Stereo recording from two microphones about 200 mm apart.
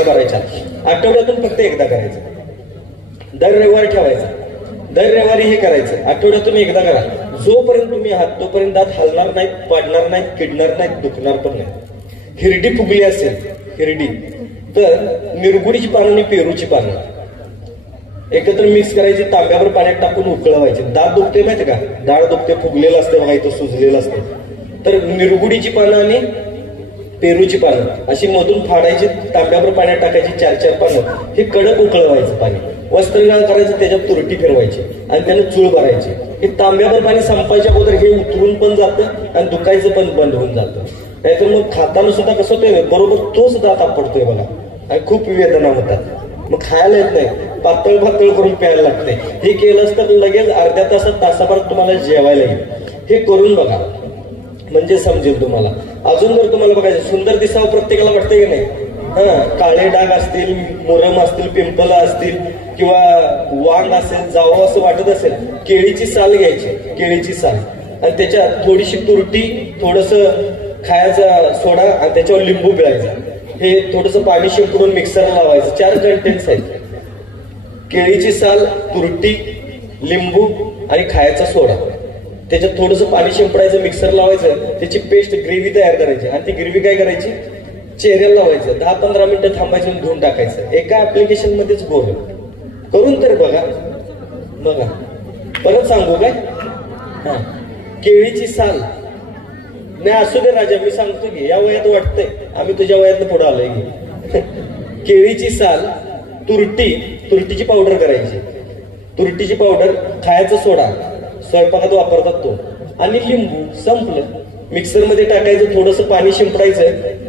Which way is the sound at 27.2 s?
40° left (ahead or behind).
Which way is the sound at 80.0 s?
45° left (ahead or behind).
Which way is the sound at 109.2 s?
45° left (ahead or behind).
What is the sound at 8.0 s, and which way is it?
Speech, 40° left (ahead or behind).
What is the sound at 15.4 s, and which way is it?
Speech, 40° left (ahead or behind).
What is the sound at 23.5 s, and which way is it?
A man's voice, 40° left (ahead or behind).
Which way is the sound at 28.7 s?
45° left (ahead or behind).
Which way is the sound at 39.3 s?
45° left (ahead or behind).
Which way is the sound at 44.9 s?
40° left (ahead or behind).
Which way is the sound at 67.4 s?
40° left (ahead or behind).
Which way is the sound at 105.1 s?
40° left (ahead or behind).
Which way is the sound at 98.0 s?
40° left (ahead or behind).